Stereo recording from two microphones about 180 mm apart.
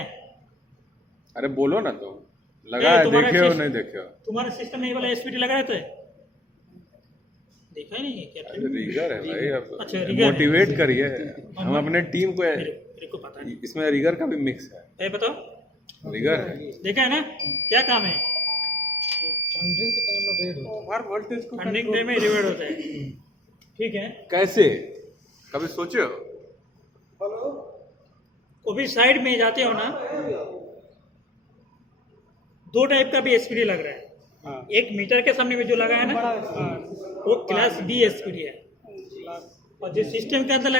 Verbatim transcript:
अरे बोलो ना, तो लगा है, देखे हो नहीं देखे हो? तुम्हारा सिस्टम में ये वाला एसपीटी लगा रहता है, देखा ही नहीं क्या? रिगर है भाई, अब अच्छा, मोटिवेट करिए। हम अपने टीम को, मेरे को पता नहीं, इसमें रिगर का भी मिक्स है। ए बताओ, रिगर है, देखा है ना क्या काम है? ओवर वोल्टेज को फंडिंग डे में रिवर्ट होता है, ठीक है? कैसे, कभी सोचे हो? को भी साइड में जाते हो ना, दो टाइप का भी एसपीडी लग रहा है। हाँ। एक मीटर के सामने में जो लगा है ना, वो क्लास डी एसपीडी है, और जो सिस्टम के अंदर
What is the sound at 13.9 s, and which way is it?
A man's voice, 5° right (ahead or behind).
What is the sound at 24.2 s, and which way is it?
Speech, 20° right (ahead or behind).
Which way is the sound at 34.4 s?
5° right (ahead or behind).